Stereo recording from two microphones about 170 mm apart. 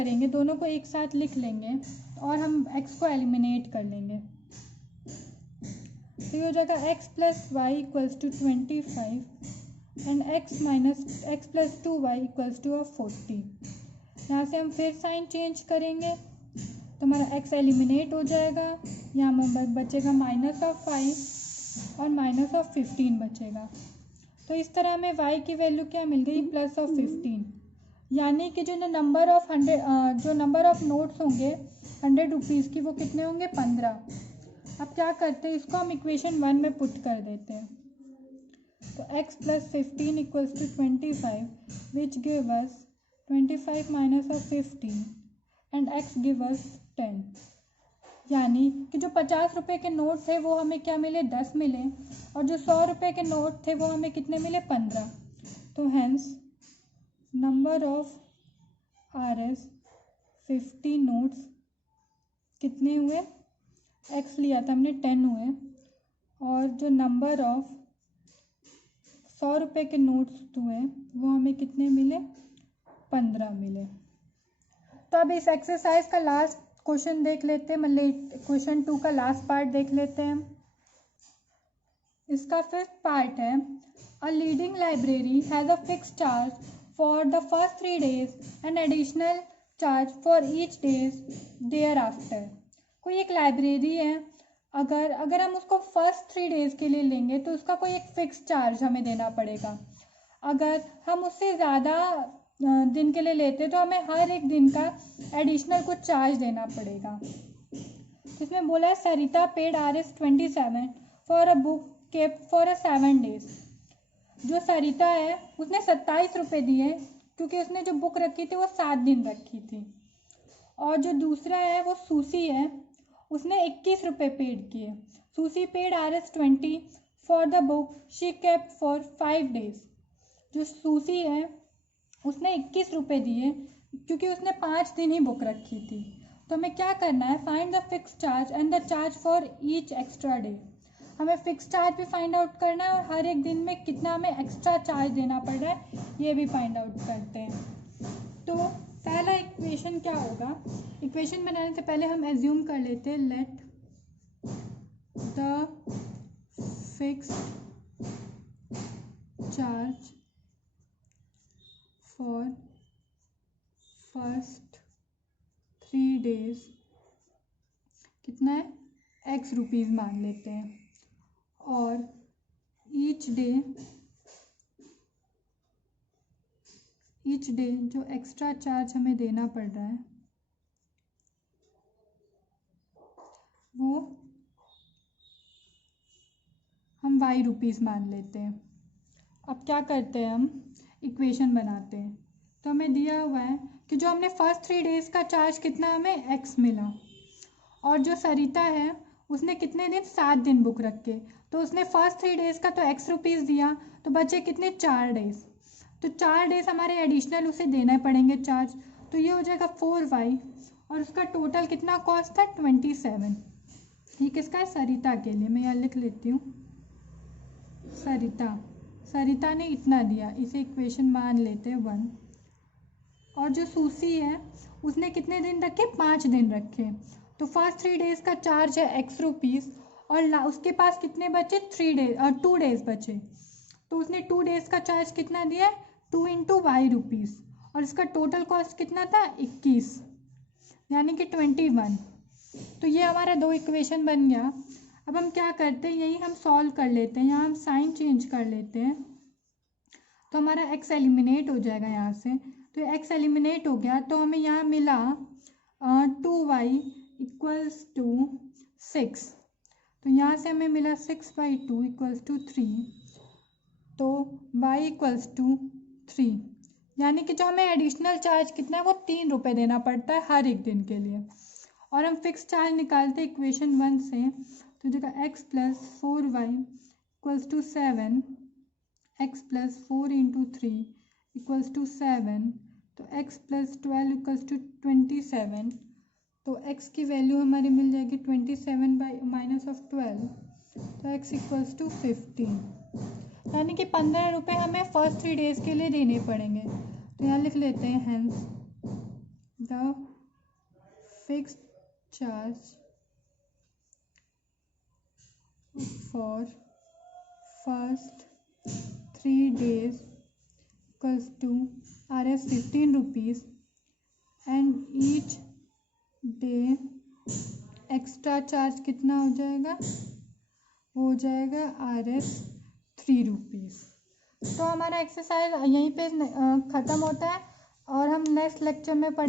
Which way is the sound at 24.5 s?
40° left (ahead or behind).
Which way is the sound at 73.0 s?
40° left (ahead or behind).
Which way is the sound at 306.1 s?
50° left (ahead or behind).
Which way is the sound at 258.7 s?
80° left.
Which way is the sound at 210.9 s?
90° left.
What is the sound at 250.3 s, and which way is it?
A woman's voice, 85° left.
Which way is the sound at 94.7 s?
30° left (ahead or behind).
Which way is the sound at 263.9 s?
45° left (ahead or behind).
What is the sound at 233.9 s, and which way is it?
A woman's voice, 90° left.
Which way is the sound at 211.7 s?
75° left (ahead or behind).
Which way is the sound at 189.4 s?
35° left (ahead or behind).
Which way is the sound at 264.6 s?
60° left (ahead or behind).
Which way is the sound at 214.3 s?
75° left (ahead or behind).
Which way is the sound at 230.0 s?
75° left (ahead or behind).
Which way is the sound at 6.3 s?
45° left (ahead or behind).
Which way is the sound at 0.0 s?
45° left (ahead or behind).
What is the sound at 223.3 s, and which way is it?
A woman's voice, 75° left (ahead or behind).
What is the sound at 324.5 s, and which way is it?
A woman's voice, 20° left (ahead or behind).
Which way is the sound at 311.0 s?
50° left (ahead or behind).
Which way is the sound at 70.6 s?
40° left (ahead or behind).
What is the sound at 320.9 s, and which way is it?
A woman's voice, 55° left (ahead or behind).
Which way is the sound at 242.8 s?
65° left (ahead or behind).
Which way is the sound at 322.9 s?
50° left (ahead or behind).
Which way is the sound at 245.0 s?
85° left.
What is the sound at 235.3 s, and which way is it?
A woman's voice, 75° left (ahead or behind).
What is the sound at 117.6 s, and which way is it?
A woman's voice, 25° left (ahead or behind).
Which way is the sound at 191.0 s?
75° left (ahead or behind).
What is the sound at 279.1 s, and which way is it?
A woman's voice, 75° left (ahead or behind).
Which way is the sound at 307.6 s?
55° left (ahead or behind).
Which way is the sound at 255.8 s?
90° left.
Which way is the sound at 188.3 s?
60° left (ahead or behind).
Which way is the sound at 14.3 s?
45° left (ahead or behind).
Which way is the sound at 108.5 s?
35° left (ahead or behind).